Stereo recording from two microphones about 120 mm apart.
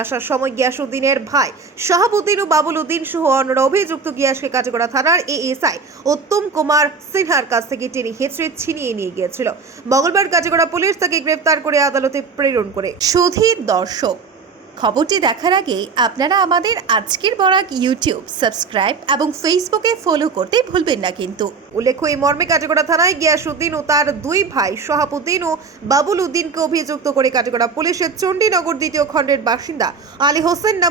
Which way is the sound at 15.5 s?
35° right (ahead or behind).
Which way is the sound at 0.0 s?
20° right (ahead or behind).